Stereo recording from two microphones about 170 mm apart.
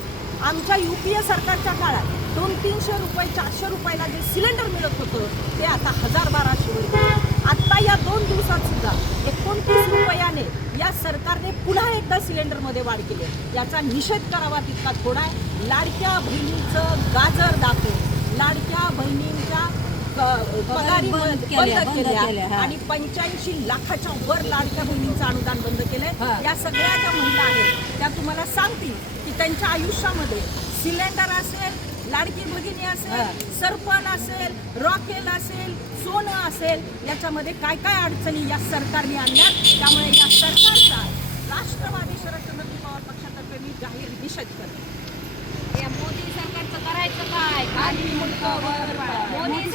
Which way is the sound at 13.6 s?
25° left (ahead or behind).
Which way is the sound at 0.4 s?
15° left (ahead or behind).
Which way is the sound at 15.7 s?
25° left (ahead or behind).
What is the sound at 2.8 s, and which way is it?
Speech, 15° left (ahead or behind).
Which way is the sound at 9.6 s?
55° right (ahead or behind).